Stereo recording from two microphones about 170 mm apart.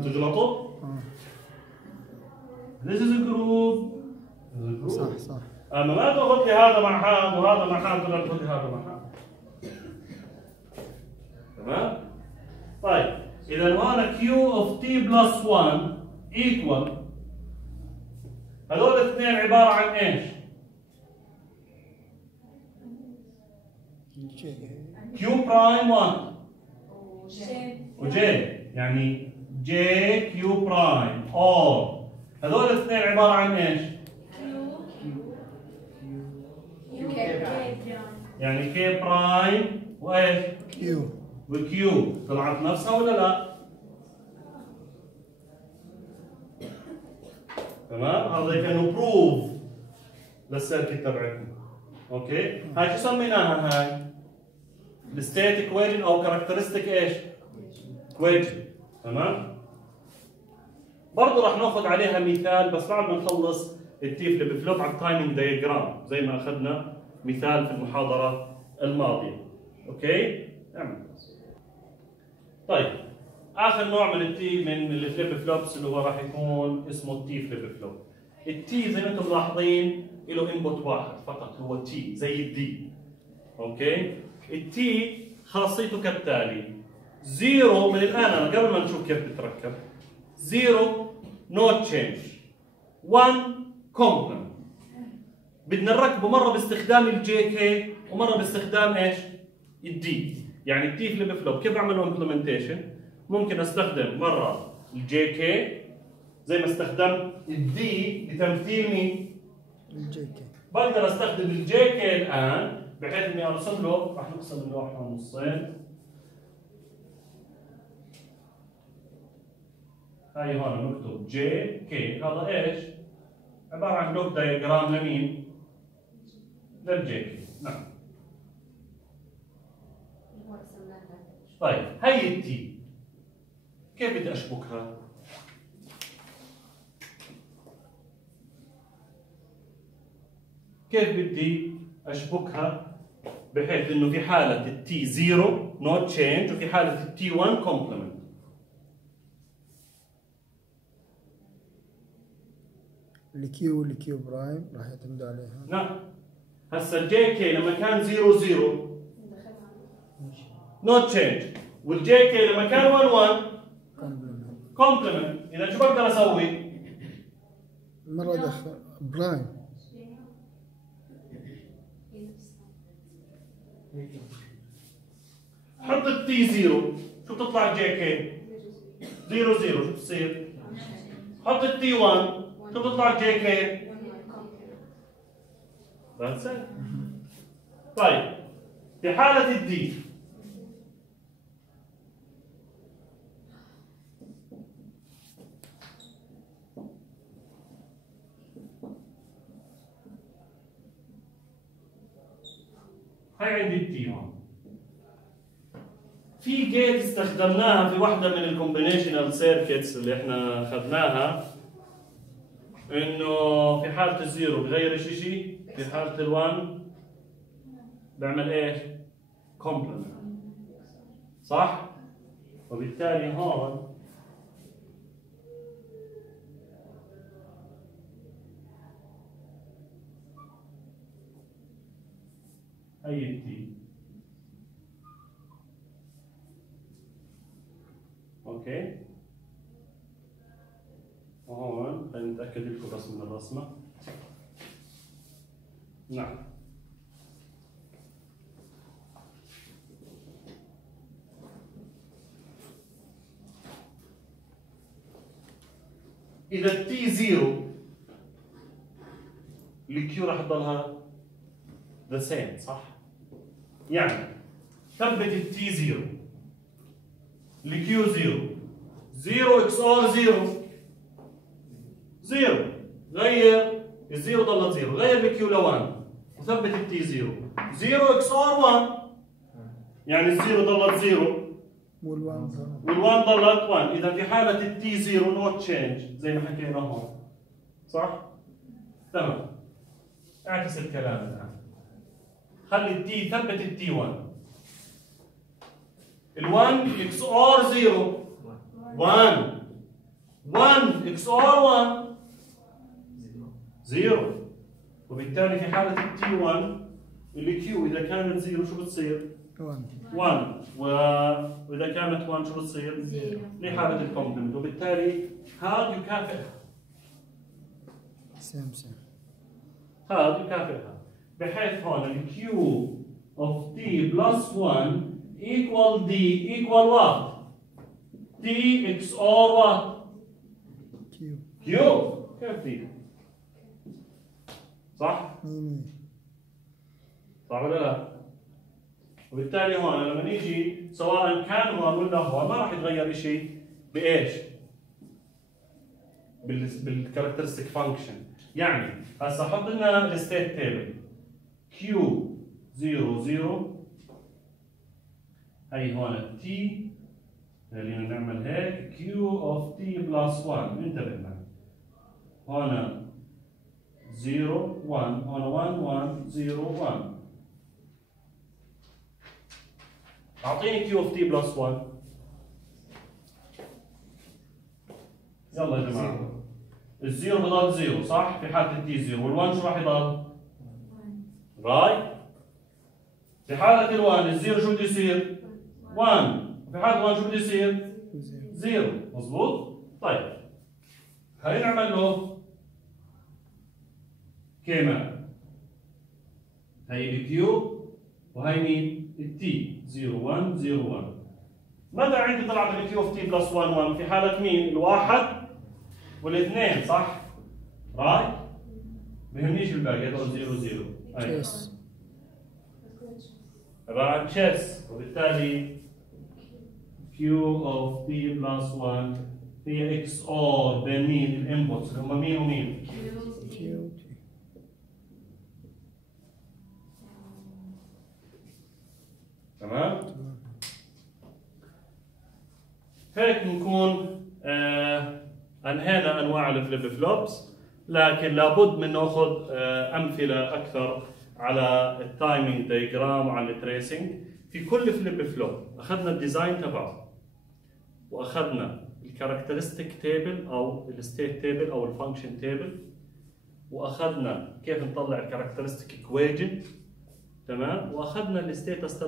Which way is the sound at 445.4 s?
5° right (ahead or behind).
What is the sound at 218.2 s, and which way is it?
A man's voice, 5° right (ahead or behind).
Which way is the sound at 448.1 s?
Centre (ahead or behind).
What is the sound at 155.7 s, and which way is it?
A man's voice, 10° right (ahead or behind).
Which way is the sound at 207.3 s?
25° left (ahead or behind).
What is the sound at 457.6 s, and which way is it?
A man's voice, 5° left (ahead or behind).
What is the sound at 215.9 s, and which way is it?
A man's voice, 10° right (ahead or behind).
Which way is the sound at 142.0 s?
10° right (ahead or behind).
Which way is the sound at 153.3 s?
25° right (ahead or behind).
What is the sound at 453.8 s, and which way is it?
A man's voice, centre (ahead or behind).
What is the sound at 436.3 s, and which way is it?
A man's voice, centre (ahead or behind).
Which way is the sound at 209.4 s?
15° left (ahead or behind).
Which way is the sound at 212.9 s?
5° right (ahead or behind).